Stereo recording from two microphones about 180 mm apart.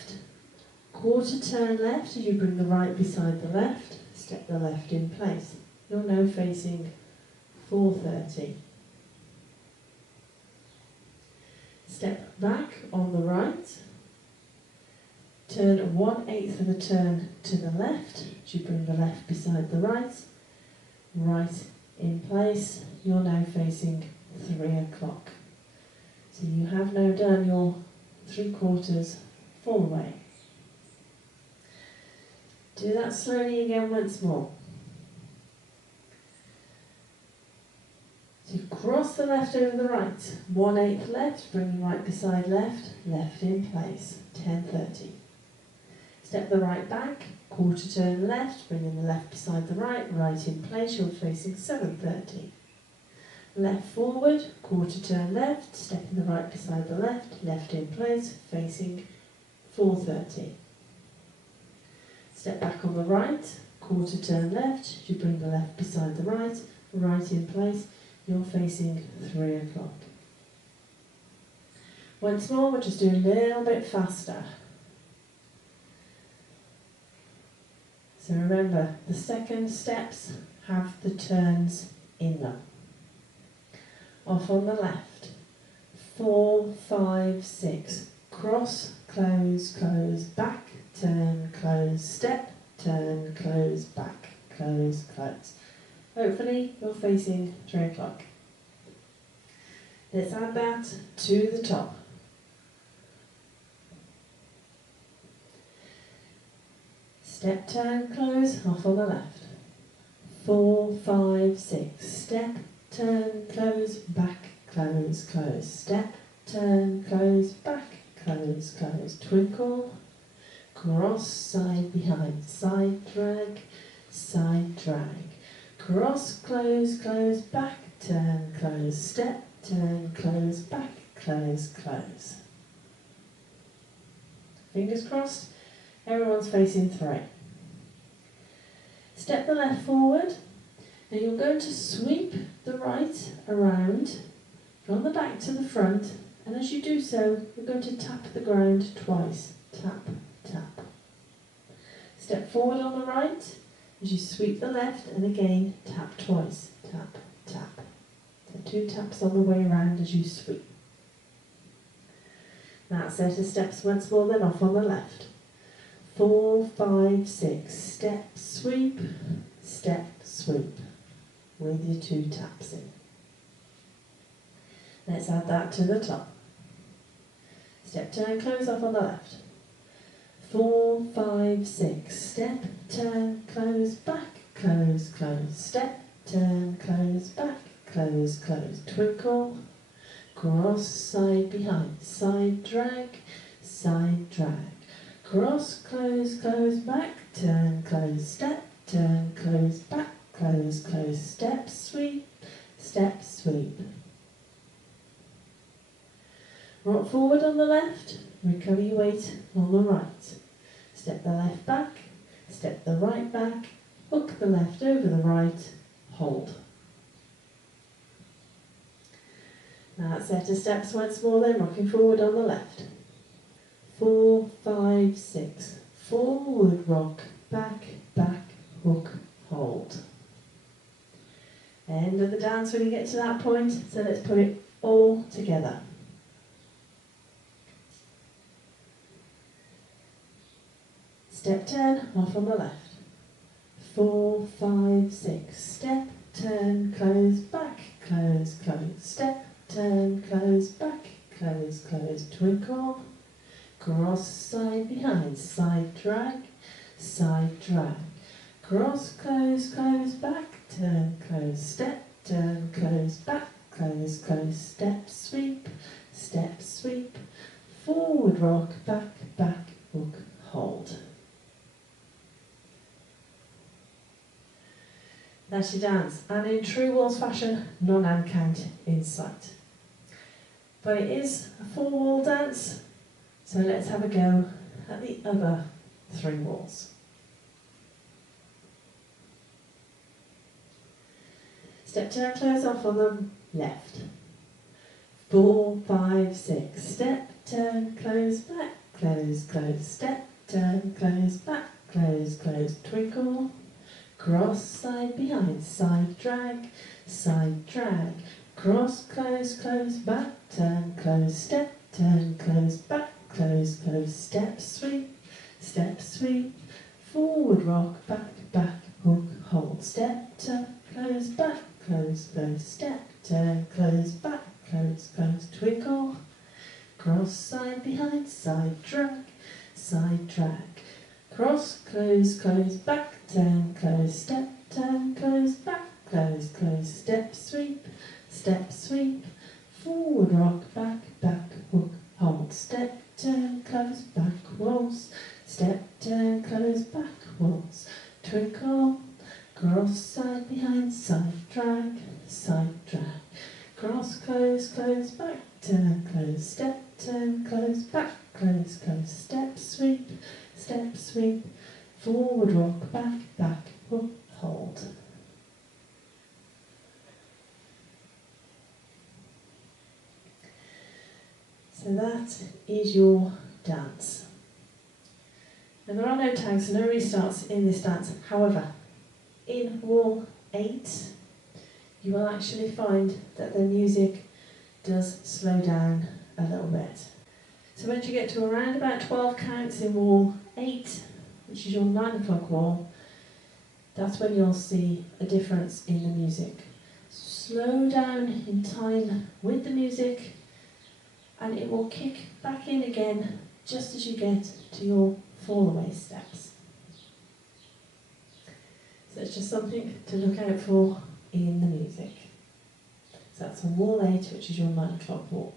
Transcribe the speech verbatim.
Quarter turn left as you bring the right beside the left, step the left in place. You're now facing four thirty. Step back on the right, turn one eighth of a turn to the left as you bring the left beside the right, right in place. You're now facing three o'clock. So you have now done your three quarters full way. Do that slowly again once more. So you cross the left over the right, one eighth left, bring right beside left, left in place, ten thirty. Step the right back, quarter turn left, bringing the left beside the right, right in place, you're facing seven thirty. Left forward, quarter turn left, stepping the right beside the left, left in place, facing four thirty. Step back on the right, quarter turn left, you bring the left beside the right, right in place, you're facing three o'clock. Once more, we'll just do a little bit faster. So remember, the second steps have the turns in them. Off on the left, four, five, six, cross, close, close, back, turn, close, step, turn, close, back, close, close. Hopefully you're facing three o'clock. Let's add that to the top. Step, turn, close, off on the left. Four, five, six, step, turn, close, back, close, close, step, turn, close, back, close, close, twinkle, cross, side, behind, side, drag, side, drag, cross, close, close, back, turn, close, step, turn, close, back, close, close. Fingers crossed, everyone's facing three. Step the left forward, and you're going to sweep the right around from the back to the front, and as you do so, you're going to tap the ground twice. Tap, tap. Step forward on the right, as you sweep the left, and again, tap twice. Tap, tap. So two taps on the way around as you sweep. That set of steps once more, then off on the left. Four, five, six, step, sweep, step, sweep, with your two taps in. Let's add that to the top. Step, turn, close, off on the left. Four, five, six, step, turn, close, back, close, close, step, turn, close, back, close, close, twinkle, cross, side, behind, side, drag, side, drag. Cross, close, close, back, turn, close, step, turn, close, back, close, close, step, sweep, step, sweep. Rock forward on the left, recover your weight on the right. Step the left back, step the right back, hook the left over the right, hold. Now set of steps once more then, rocking forward on the left. Four, five, six. Forward rock, back, back, hook, hold. End of the dance when you get to that point, so let's put it all together. Step, turn, off on the left. Four, five, six. Step, turn, close, back, close, close. Step, turn, close, back, close, close. Twinkle, cross, side, behind, side, drag, side, drag. Cross, close, close, back, turn, close. Step, turn, close, back, close, close. Step, sweep, step, sweep. Forward rock, back, back, hook, hold. That's your dance, and in true waltz fashion, no hand count in sight. But it is a four wall dance, so let's have a go at the other three walls. Step, turn, close off on the left. Four, five, six. Step, turn, close, back, close, close. Step, turn, close, back, close, close. Twinkle. Cross, side, behind, side, drag, side, drag. Cross, close, close, back, turn, close, step, turn, close, back, close, close. Step, sweep, step, sweep. Forward rock, back, back, hook, hold. Step, turn, close, back, close, close. Step, turn, close, back, close, close. Twinkle. Cross, side, behind, side, drag, side, drag. Cross, close, close, back, turn, close, step, turn, close, back, close, close, step, sweep, step, sweep, forward rock, back, back, hook, hold, step, turn, close, back, waltz, step, turn, close, back, waltz, twinkle, cross, side, behind, side, drag, side, drag, cross, close, close, back, turn, close, step, turn, close, back, close, close, step, sweep, step, sweep, forward rock, back, back, hook, hold. So that is your dance. And there are no tags, no restarts in this dance. However, in wall eight, you will actually find that the music does slow down a little bit. So once you get to around about twelve counts in wall eight, which is your nine o'clock wall, that's when you'll see a difference in the music. Slow down in time with the music, and it will kick back in again just as you get to your fall away steps. So it's just something to look out for in the music. So that's on wall eight, which is your nine o'clock wall.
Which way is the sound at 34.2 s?
25° left (ahead or behind).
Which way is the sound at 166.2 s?
20° left (ahead or behind).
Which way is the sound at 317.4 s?
20° left (ahead or behind).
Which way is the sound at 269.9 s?
25° left (ahead or behind).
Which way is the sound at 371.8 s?
15° left (ahead or behind).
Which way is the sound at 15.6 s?
10° left (ahead or behind).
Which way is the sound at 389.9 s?
25° left (ahead or behind).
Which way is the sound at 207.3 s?
10° left (ahead or behind).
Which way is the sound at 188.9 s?
10° left (ahead or behind).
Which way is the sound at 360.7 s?
5° left (ahead or behind).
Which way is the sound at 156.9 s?
15° left (ahead or behind).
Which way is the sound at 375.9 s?
10° left (ahead or behind).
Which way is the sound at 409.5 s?
10° left (ahead or behind).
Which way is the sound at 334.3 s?
5° left (ahead or behind).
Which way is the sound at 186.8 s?
15° left (ahead or behind).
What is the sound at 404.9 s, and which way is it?
Speech, 25° left (ahead or behind).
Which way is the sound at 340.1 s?
20° left (ahead or behind).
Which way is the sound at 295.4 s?
25° left (ahead or behind).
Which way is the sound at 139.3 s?
10° left (ahead or behind).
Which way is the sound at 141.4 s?
5° left (ahead or behind).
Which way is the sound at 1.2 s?
5° left (ahead or behind).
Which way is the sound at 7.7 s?
25° left (ahead or behind).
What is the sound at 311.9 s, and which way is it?
Speech, 25° left (ahead or behind).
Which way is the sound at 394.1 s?
5° left (ahead or behind).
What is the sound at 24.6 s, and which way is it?
Speech, 15° left (ahead or behind).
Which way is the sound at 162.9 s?
15° left (ahead or behind).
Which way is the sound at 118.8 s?
20° left (ahead or behind).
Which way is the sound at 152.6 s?
10° left (ahead or behind).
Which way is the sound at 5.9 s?
15° left (ahead or behind).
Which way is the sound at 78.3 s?
10° left (ahead or behind).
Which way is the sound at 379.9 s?
20° left (ahead or behind).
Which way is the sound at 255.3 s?
20° left (ahead or behind).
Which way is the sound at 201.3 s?
5° left (ahead or behind).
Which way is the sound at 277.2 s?
10° left (ahead or behind).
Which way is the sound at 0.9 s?
25° left (ahead or behind).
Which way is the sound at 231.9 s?
20° left (ahead or behind).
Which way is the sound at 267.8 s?
25° left (ahead or behind).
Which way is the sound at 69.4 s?
15° left (ahead or behind).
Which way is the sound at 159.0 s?
20° left (ahead or behind).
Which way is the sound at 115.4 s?
20° left (ahead or behind).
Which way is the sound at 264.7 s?
5° left (ahead or behind).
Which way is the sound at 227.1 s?
10° left (ahead or behind).